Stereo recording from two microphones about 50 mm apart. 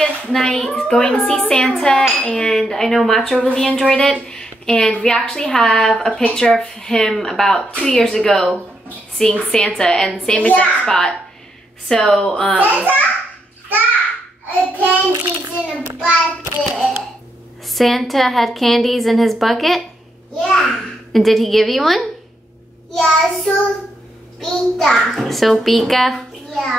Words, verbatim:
Good night going to see Santa, and I know Macho really enjoyed it, and we actually have a picture of him about two years ago seeing Santa in the same exact yeah. spot. So um Santa, got candies in a bucket. Santa had candies in his bucket? Yeah. And did he give you one? Yeah, Sopita. Sopita? Yeah.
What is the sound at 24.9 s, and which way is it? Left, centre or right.
A woman's voice, centre.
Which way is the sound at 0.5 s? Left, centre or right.
Centre.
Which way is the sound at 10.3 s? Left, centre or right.
Left.